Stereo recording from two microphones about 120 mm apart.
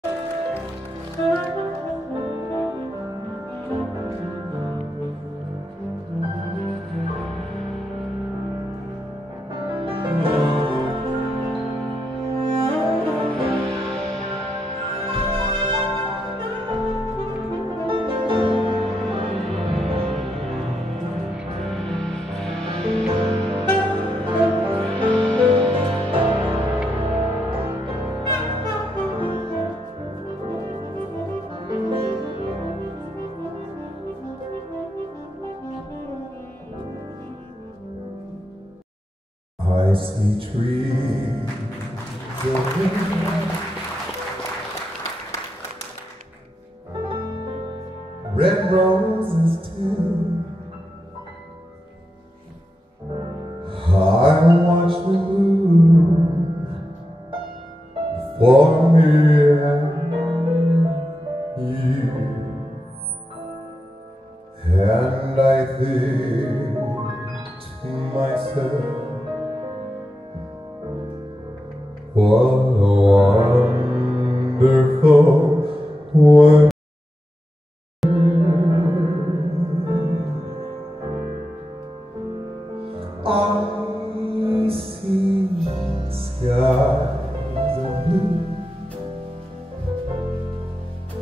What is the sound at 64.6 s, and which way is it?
Mantra, 50° right (ahead or behind).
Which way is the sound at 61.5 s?
50° right (ahead or behind).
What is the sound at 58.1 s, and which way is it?
Music, 50° right (ahead or behind).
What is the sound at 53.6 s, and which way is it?
Music, 45° right (ahead or behind).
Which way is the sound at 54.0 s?
50° right (ahead or behind).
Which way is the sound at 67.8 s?
50° right (ahead or behind).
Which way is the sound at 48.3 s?
45° right (ahead or behind).